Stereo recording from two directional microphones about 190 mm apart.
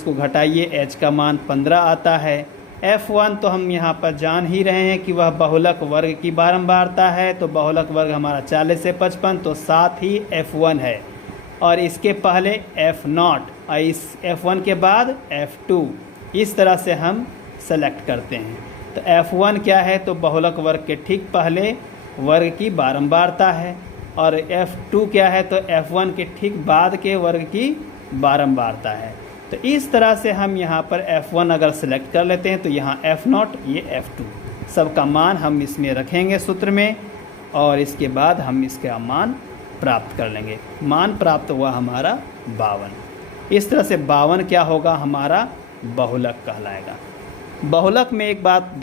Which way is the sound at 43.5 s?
45° left (ahead or behind).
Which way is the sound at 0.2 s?
45° left (ahead or behind).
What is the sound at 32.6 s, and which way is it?
Speech, 40° left (ahead or behind).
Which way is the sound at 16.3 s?
40° left (ahead or behind).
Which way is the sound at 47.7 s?
45° left (ahead or behind).